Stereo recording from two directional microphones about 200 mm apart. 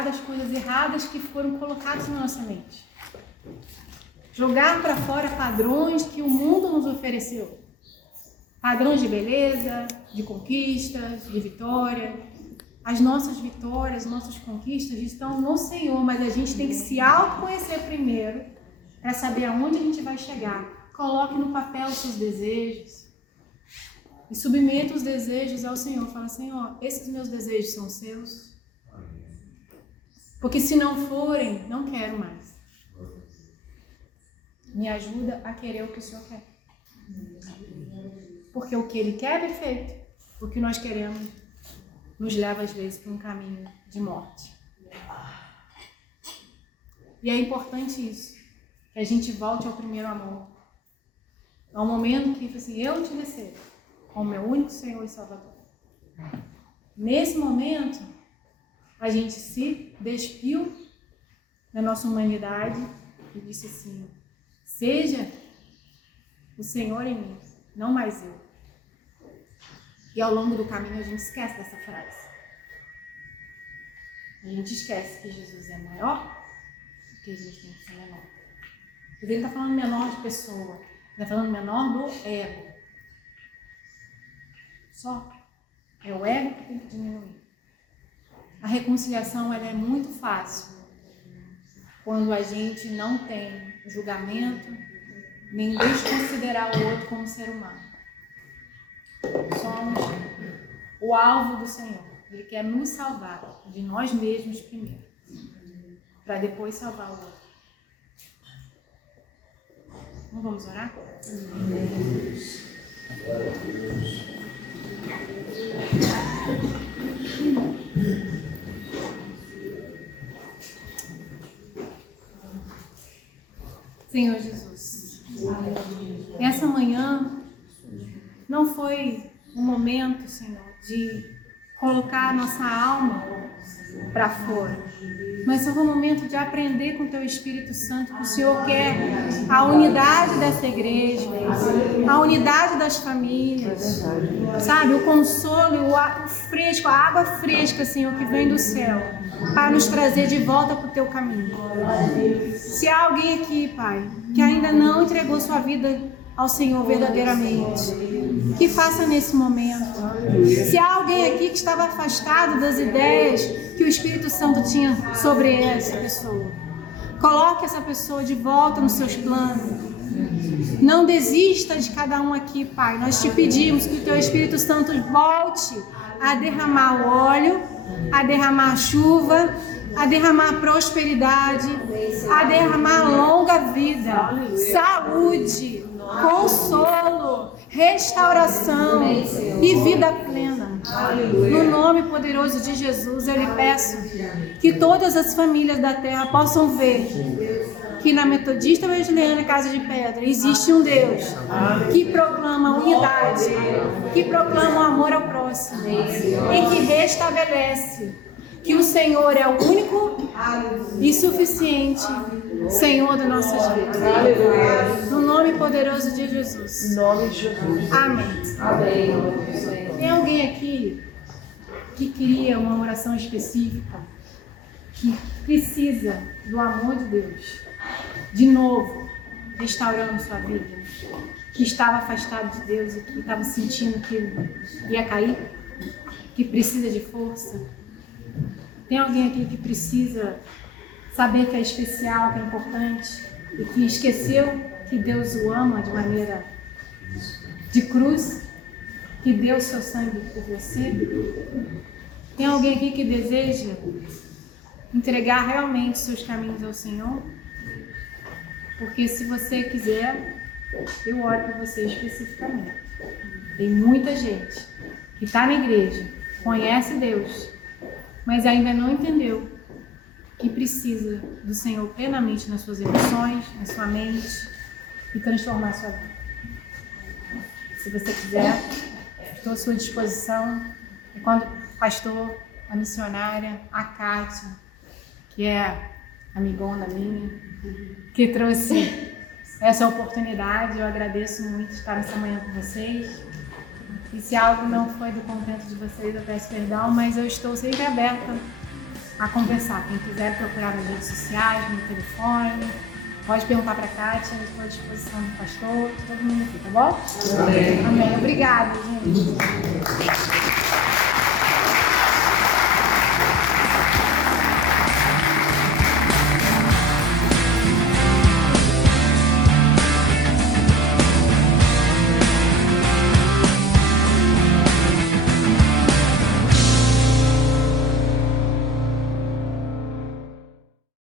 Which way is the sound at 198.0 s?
15° left (ahead or behind).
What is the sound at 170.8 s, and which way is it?
A woman's voice, 15° left (ahead or behind).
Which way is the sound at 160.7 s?
15° left (ahead or behind).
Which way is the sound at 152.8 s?
15° left (ahead or behind).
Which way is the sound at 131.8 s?
10° left (ahead or behind).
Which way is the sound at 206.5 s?
10° left (ahead or behind).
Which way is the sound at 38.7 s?
15° left (ahead or behind).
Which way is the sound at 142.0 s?
15° left (ahead or behind).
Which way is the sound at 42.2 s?
15° left (ahead or behind).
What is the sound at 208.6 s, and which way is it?
A woman's voice, 10° left (ahead or behind).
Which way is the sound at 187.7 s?
15° left (ahead or behind).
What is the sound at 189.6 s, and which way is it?
A woman's voice, 15° left (ahead or behind).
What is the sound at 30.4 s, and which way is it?
A woman's voice, 15° left (ahead or behind).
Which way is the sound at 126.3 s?
5° left (ahead or behind).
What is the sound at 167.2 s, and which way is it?
A woman's voice, 15° left (ahead or behind).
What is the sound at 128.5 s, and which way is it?
A woman's voice, 5° left (ahead or behind).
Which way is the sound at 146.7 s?
10° left (ahead or behind).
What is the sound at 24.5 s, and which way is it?
A woman's voice, 15° left (ahead or behind).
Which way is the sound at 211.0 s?
15° left (ahead or behind).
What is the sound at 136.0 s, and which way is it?
A woman's voice, 10° left (ahead or behind).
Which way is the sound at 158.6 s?
15° left (ahead or behind).